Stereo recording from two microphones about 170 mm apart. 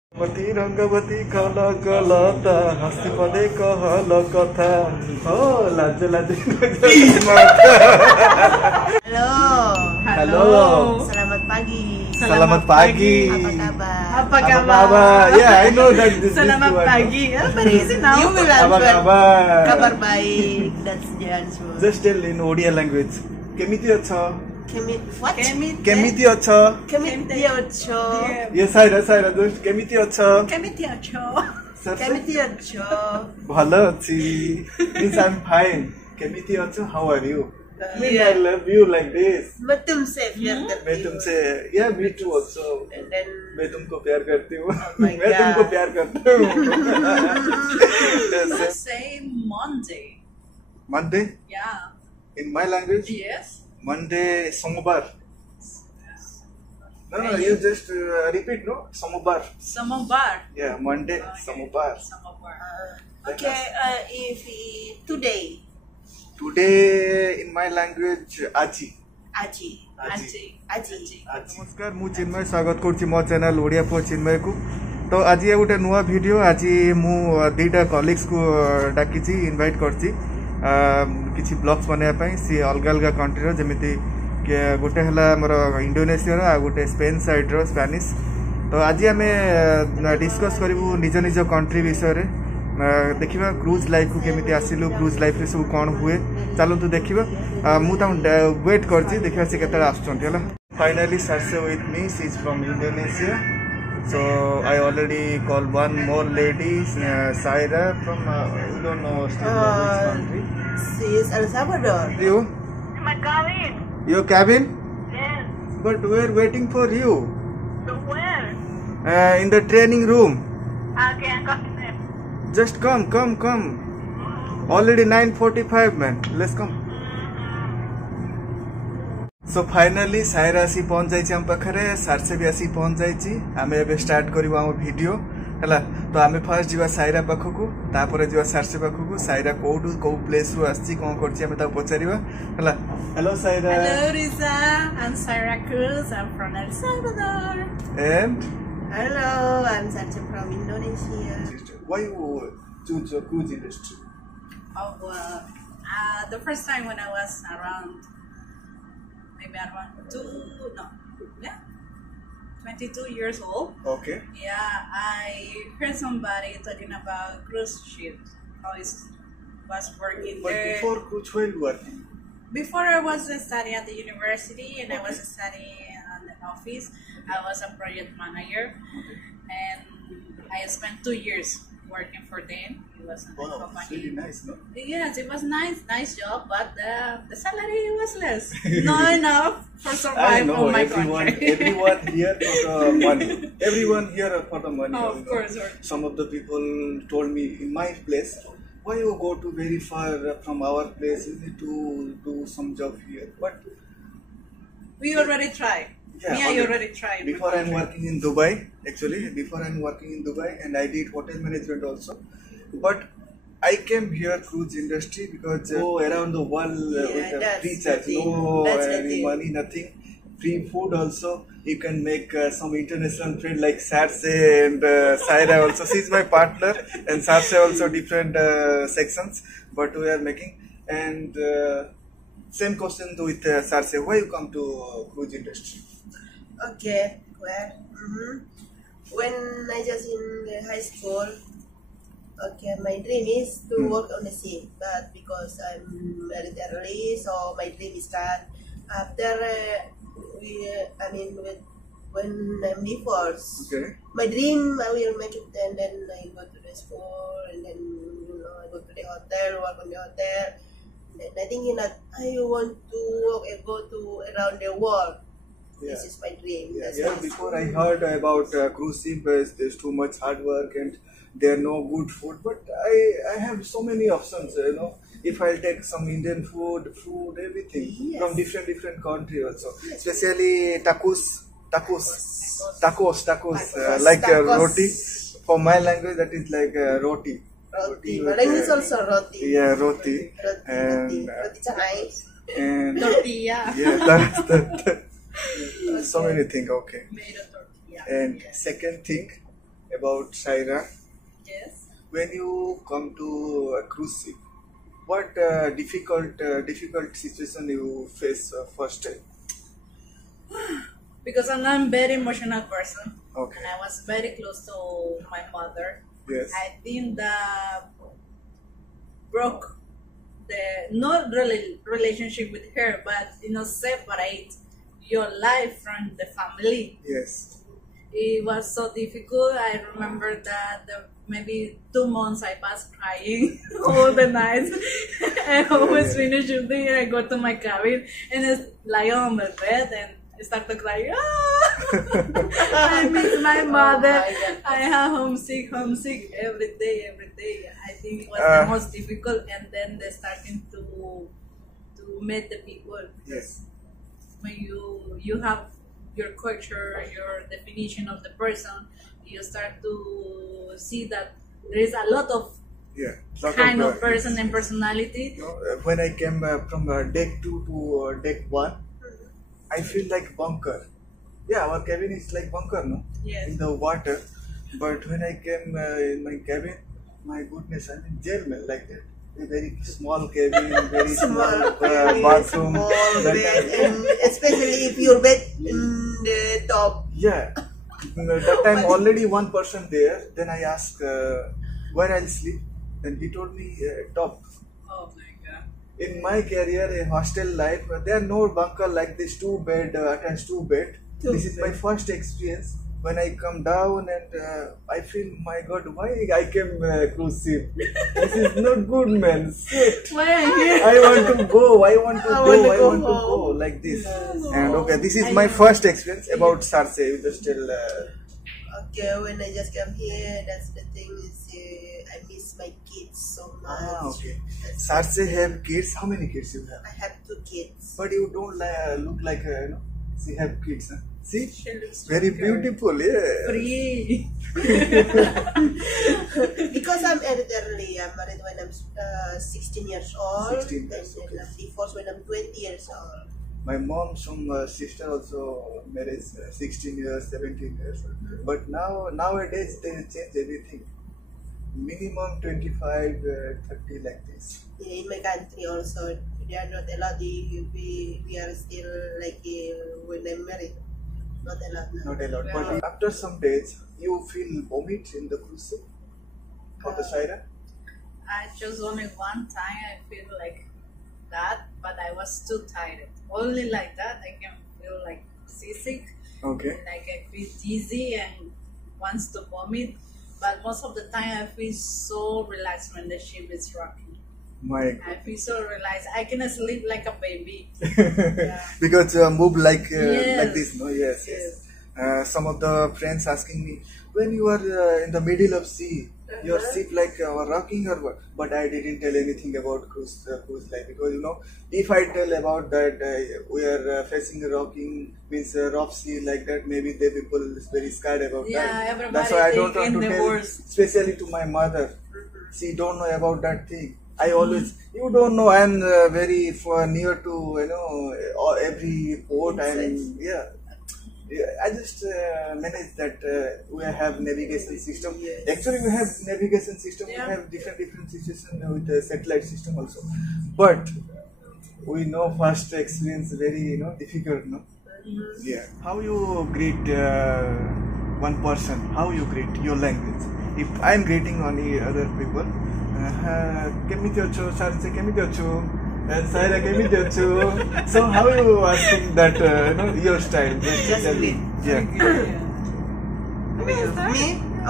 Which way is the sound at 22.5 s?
10° right (ahead or behind).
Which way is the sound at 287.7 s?
25° left (ahead or behind).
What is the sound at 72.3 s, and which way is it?
A man's voice, 5° left (ahead or behind).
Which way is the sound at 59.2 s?
Centre (ahead or behind).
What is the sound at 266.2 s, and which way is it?
Speech, 20° left (ahead or behind).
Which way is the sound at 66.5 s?
15° right (ahead or behind).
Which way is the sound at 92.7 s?
5° left (ahead or behind).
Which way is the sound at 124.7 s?
10° right (ahead or behind).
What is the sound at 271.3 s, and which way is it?
Speech, 15° right (ahead or behind).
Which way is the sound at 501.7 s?
10° right (ahead or behind).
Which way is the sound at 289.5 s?
15° right (ahead or behind).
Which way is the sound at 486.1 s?
5° right (ahead or behind).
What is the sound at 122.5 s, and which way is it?
A man's voice, 10° right (ahead or behind).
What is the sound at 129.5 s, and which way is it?
A man's voice, 10° right (ahead or behind).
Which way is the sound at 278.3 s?
15° right (ahead or behind).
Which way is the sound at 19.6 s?
30° left (ahead or behind).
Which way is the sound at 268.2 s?
10° right (ahead or behind).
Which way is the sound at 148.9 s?
5° left (ahead or behind).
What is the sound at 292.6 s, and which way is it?
A man's voice, 5° right (ahead or behind).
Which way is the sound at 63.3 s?
25° left (ahead or behind).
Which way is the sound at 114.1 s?
15° right (ahead or behind).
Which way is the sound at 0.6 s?
10° right (ahead or behind).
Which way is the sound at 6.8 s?
10° right (ahead or behind).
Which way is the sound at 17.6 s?
Centre (ahead or behind).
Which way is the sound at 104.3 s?
10° right (ahead or behind).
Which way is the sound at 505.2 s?
5° right (ahead or behind).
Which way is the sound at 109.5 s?
15° left (ahead or behind).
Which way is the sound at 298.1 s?
10° right (ahead or behind).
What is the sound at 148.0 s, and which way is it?
Speech, 15° right (ahead or behind).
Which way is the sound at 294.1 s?
15° right (ahead or behind).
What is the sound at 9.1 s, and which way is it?
Speech, 20° left (ahead or behind).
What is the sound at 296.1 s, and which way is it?
Speech, 15° right (ahead or behind).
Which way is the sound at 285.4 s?
5° right (ahead or behind).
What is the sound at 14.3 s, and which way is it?
A man's voice, centre (ahead or behind).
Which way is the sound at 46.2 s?
5° right (ahead or behind).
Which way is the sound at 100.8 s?
10° right (ahead or behind).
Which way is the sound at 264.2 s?
15° left (ahead or behind).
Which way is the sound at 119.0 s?
10° right (ahead or behind).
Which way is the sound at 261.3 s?
20° left (ahead or behind).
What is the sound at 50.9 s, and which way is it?
A man's voice, 10° right (ahead or behind).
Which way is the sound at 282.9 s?
Centre (ahead or behind).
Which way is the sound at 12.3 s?
10° right (ahead or behind).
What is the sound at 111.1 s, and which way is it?
Speech, 15° left (ahead or behind).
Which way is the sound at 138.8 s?
10° right (ahead or behind).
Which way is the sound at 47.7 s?
15° right (ahead or behind).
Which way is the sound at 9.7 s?
Centre (ahead or behind).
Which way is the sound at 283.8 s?
15° right (ahead or behind).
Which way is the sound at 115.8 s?
10° right (ahead or behind).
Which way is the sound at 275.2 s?
10° right (ahead or behind).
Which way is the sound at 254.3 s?
20° left (ahead or behind).